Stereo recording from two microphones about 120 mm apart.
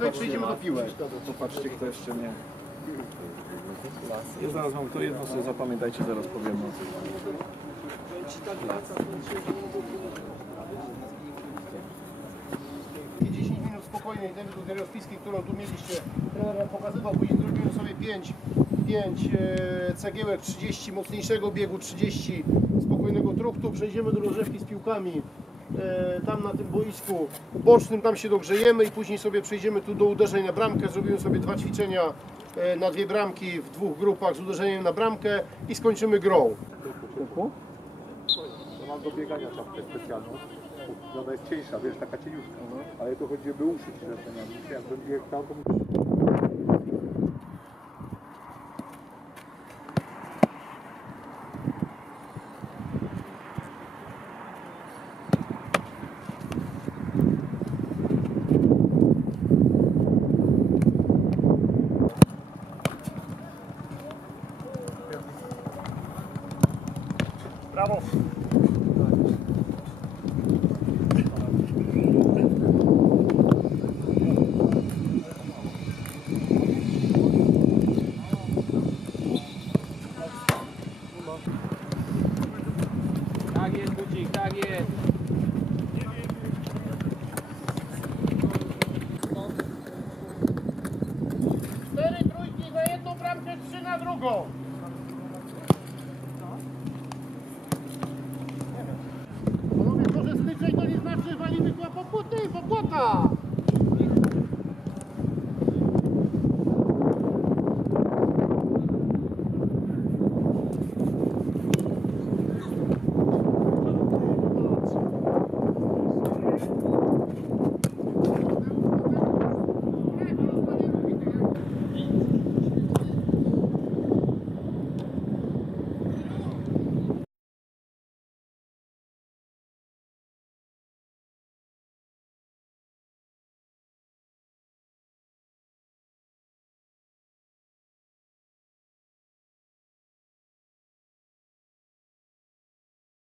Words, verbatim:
Przejdziemy do piłek. Popatrzcie, kto jeszcze nie. Ja zaraz mam to jedno, sobie zapamiętajcie, zaraz powiem o tym. I dziesięć minut spokojnie idziemy do tej rozpiski, którą tu mieliście. Trener nam pokazywał, później zrobimy sobie pięć, pięć cegiełek, trzydzieści mocniejszego biegu, trzydzieści spokojnego truchtu. Przejdziemy do rozgrzewki z piłkami. Tam na tym boisku bocznym, tam się dogrzejemy i później sobie przejdziemy tu do uderzeń na bramkę. Zrobimy sobie dwa ćwiczenia na dwie bramki w dwóch grupach z uderzeniem na bramkę i skończymy grą. Ja mam do biegania czapkę specjalną. Ona jest cieńsza, wiesz, taka cieniutka, no. Ale to chodzi, żeby uszyć żerzeniami. Jakbym biegł tam, to muszę... Brawo! Tak jest, Budzik, tak jest! Cztery trójki na jedną bramkę, trzy na drugą! To nie znaczy, walimy chyba po płoty, po płota!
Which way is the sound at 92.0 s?
Centre (ahead or behind).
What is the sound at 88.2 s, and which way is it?
Clip-clop, centre (ahead or behind).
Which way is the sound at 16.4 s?
Centre (ahead or behind).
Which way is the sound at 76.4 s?
Centre (ahead or behind).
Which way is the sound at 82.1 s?
Centre (ahead or behind).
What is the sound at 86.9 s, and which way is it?
Run, centre (ahead or behind).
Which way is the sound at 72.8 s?
90° right.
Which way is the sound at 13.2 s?
Centre (ahead or behind).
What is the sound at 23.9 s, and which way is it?
Speech, centre (ahead or behind).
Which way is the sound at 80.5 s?
Centre (ahead or behind).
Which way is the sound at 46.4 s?
20° right (ahead or behind).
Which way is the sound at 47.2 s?
Centre (ahead or behind).